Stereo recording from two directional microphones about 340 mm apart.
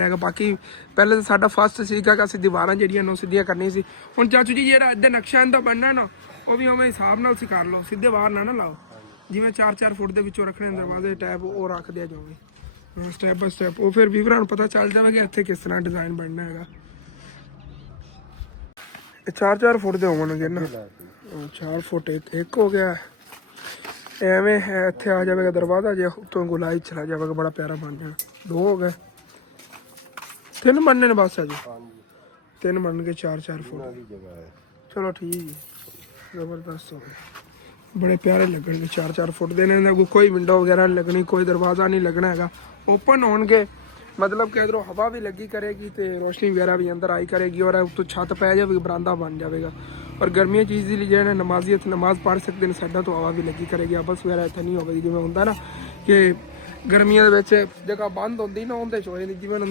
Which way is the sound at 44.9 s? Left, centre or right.
Centre.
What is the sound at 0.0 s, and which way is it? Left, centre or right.
Speech, left.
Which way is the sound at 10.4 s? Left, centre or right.
Left.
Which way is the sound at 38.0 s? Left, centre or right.
Left.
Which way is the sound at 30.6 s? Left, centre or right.
Centre.